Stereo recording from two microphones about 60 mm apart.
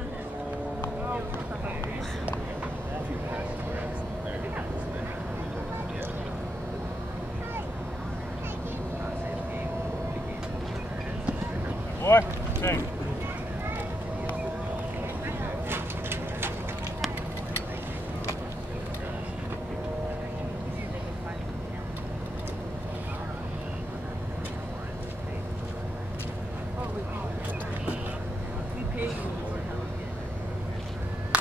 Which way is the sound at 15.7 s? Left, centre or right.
Right.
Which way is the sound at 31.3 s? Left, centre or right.
Centre.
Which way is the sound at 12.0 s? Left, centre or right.
Left.